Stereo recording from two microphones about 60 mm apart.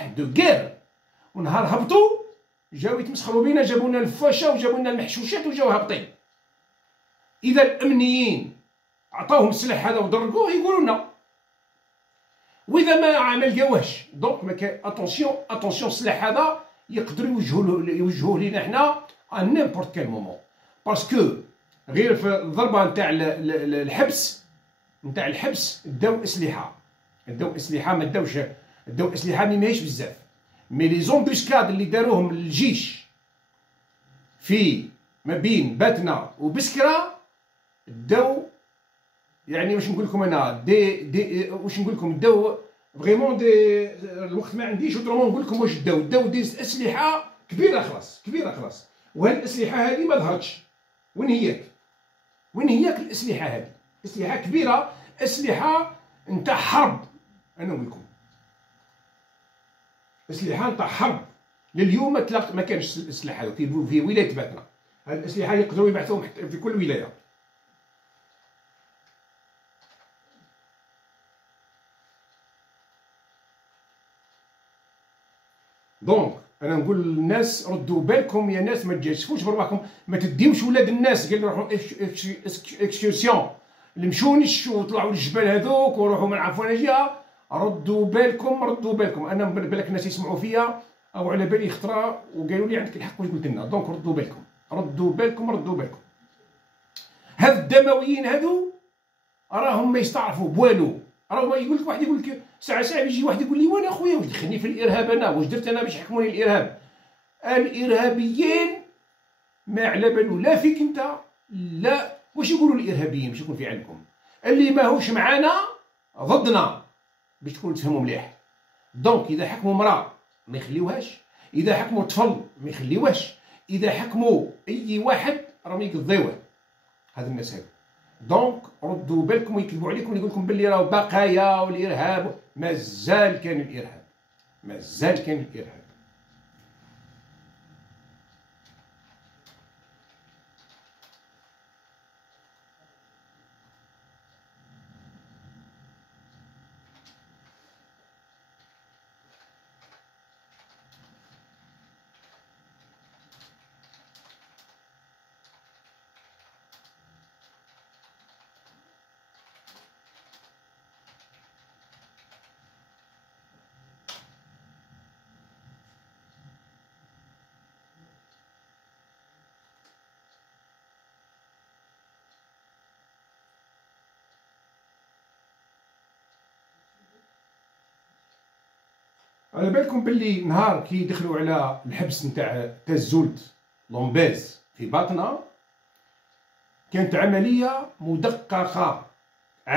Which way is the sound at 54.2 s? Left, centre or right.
Centre.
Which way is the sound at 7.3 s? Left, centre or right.
Right.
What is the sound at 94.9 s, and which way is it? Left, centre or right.
Speech, right.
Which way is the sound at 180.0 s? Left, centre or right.
Right.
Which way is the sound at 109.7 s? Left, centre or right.
Right.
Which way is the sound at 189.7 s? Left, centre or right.
Right.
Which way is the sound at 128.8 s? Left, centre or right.
Right.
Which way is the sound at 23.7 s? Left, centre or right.
Right.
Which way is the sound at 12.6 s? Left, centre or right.
Right.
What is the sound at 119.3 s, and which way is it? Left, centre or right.
Speech, right.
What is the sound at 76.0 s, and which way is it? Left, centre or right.
Speech, centre.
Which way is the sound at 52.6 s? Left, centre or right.
Right.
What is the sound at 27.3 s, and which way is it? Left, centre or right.
A man's voice, centre.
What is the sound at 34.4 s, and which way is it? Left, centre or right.
A man's voice, right.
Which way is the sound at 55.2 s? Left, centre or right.
Right.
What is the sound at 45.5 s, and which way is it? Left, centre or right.
A man's voice, centre.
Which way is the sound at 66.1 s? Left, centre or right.
Centre.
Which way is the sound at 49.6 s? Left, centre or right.
Centre.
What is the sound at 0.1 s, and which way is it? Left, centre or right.
A man's voice, right.